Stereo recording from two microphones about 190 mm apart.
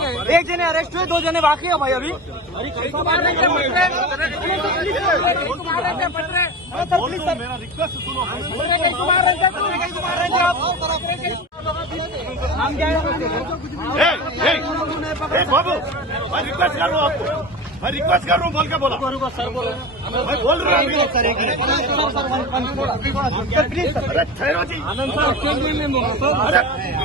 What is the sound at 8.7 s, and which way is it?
Speech, 25° left (ahead or behind).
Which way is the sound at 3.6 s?
45° right (ahead or behind).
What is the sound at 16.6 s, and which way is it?
Speech, 10° right (ahead or behind).